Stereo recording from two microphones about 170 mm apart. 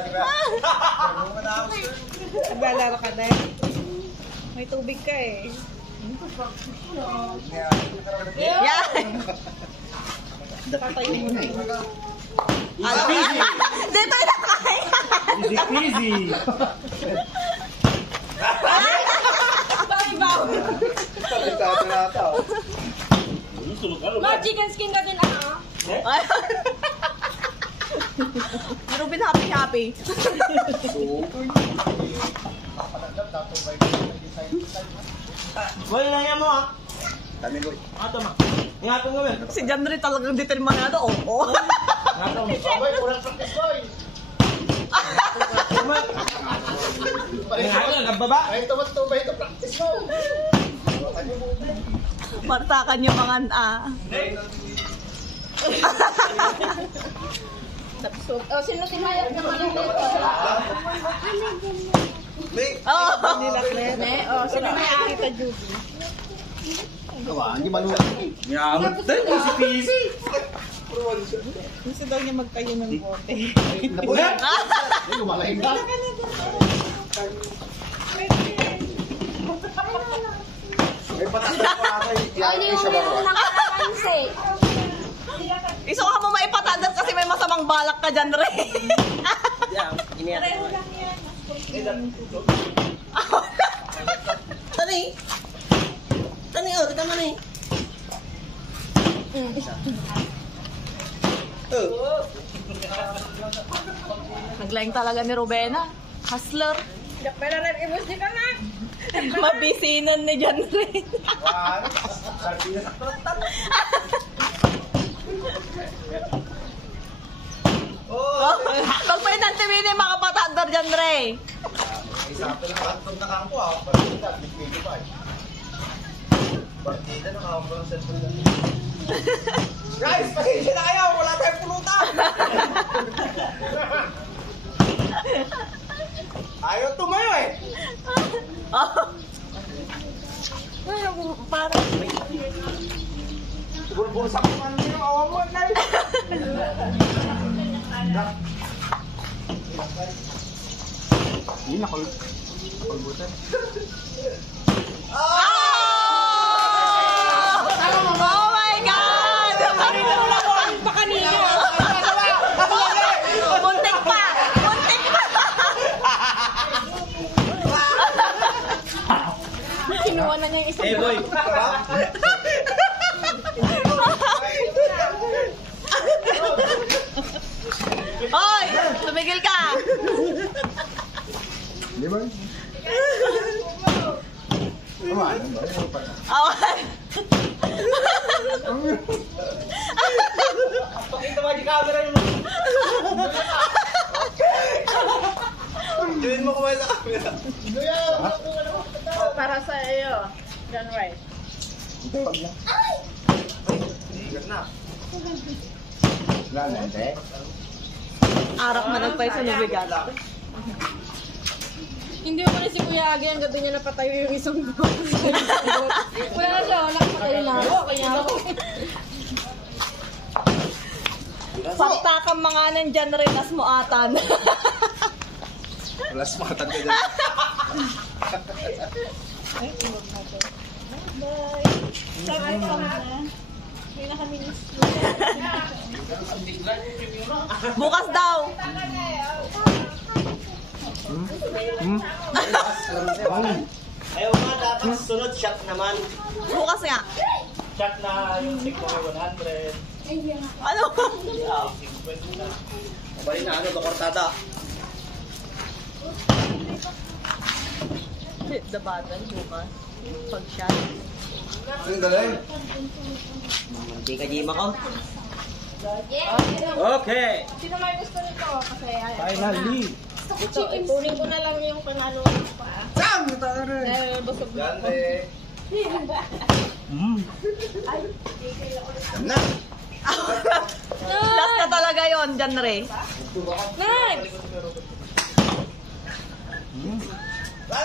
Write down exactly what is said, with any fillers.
Naglalaro ka na eh. May tubig ka eh. Yan! Tatayo mo na eh. Dito na kaya! Easy peasy! Ba'ibaw! Mga chicken skin ka din ah! Ruben happy happy. Boy, nanya mo ah. Dami boy. Ato ma. Ingatan gawin. Si John rin talagang determinado. Oo. Ingatan mo. Boy, kurang practice boy. Ingatan, nagbaba. Ay, ito mas tubay ito practice mo. Martakan yung mga ah. Tapos, oh, sino tinayap naman yung dito? Oo! Oh, sino tinayap kita, Juby? Hindi manulat. Yamot din, easy peasy. Gusto daw niya magtayo ng bote. Napulat? Ay, lumalahin ka. May patas na pa kayo. Ay, hindi mo nakakalis eh. Isuha mo maipatadas kasi may masamang balak ka dyan, Re. Pareho lang yan. Tani. Tani, oh. Kita mo na eh. Naglayang talaga ni Rubena. Hustler. Pwede rin i-boost di ka na. Mabisinan ni John Re. Wow. Sardinas sa klotan. Oh! Pag pwede ng T V na yung mga patador dyan, Re. Isapin na katong na kampo ah. Partida, big pa eh. Partida, nakakampo ng cellphone na. Guys, pasensya na kayo. Wala tayong pulutan. Ayaw tumayo eh. Oh. Parang bulbul sa kuman niyo, awa mo na rin. Hindi na kulbutan. Oh my God! Marinong na ko ang pakanino. Muntik pa! Muntik pa! Kinuha na niya yung isang. Eh boy! Hoy! Tumigil ka! Hindi ba? Awan. Awan. Pakita mo di camera yun. Gawin mo kumain sa camera. Para sa iyo. John Ray. Pag na. Ay! Sigat na. Lalante. Arak na nagpay sa nabigat. Hindi mo na si Kuya Agi, ang gato niya napatayo yung isang box. Wala na siya, nakapatayo lang ako. Kaya ako. Fakta kang mga nandyan rin, as mo atan. Alas mo atan ka dyan. Ay, iwag na ito. Bye. Sorry pa na. Hindi na kami nisto. Bukas daw. Hmm? Hmm? Ayaw nga, dapat sunod shot naman. Bukas nga. Shot na yung one hundred. Ano? Mabali na ano, bakortada. Hit the button bukas. Pag shot. Ang galing. Hindi ka jima ko. Okay. Sino may gusto nito? Kasi finally. Ipunin ko na lang yung panalo pa. Sam! Dahil busog na ako. Ay, na! Last na talaga yun, John Ray. Nag!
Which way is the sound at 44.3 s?
5° right (ahead or behind).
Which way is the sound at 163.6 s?
10° right (ahead or behind).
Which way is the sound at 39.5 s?
Centre (ahead or behind).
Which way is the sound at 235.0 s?
10° left (ahead or behind).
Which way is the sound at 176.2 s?
55° right (ahead or behind).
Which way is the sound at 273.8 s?
25° right (ahead or behind).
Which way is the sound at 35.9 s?
25° left (ahead or behind).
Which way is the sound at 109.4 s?
30° right (ahead or behind).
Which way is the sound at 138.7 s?
10° right (ahead or behind).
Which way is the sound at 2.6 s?
50° right (ahead or behind).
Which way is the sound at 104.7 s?
5° left (ahead or behind).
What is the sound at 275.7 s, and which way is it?
Speech, 65° right (ahead or behind).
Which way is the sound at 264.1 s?
5° left (ahead or behind).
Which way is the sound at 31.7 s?
20° left (ahead or behind).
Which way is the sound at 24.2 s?
30° right (ahead or behind).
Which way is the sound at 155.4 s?
5° right (ahead or behind).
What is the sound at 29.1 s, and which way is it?
Speech, centre (ahead or behind).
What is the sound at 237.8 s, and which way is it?
Speech, centre (ahead or behind).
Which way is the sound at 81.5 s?
Centre (ahead or behind).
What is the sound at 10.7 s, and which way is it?
Speech, 20° left (ahead or behind).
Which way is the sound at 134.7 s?
5° right (ahead or behind).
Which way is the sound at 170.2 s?
25° right (ahead or behind).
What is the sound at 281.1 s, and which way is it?
Speech, 25° right (ahead or behind).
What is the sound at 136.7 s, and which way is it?
A man's voice, 15° left (ahead or behind).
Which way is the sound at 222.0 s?
30° right (ahead or behind).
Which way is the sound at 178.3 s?
5° right (ahead or behind).